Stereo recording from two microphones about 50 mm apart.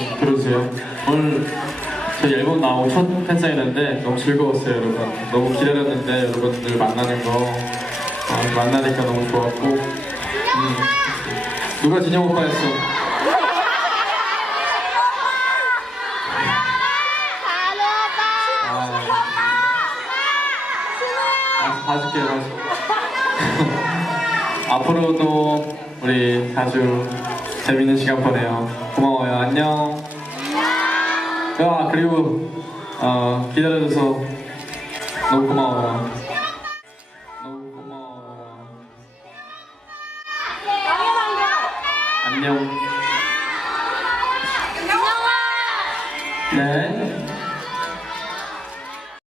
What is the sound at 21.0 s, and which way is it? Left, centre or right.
Music, left.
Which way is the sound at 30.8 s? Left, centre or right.
Left.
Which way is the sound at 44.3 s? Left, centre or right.
Centre.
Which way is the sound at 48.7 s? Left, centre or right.
Left.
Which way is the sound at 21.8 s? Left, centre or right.
Centre.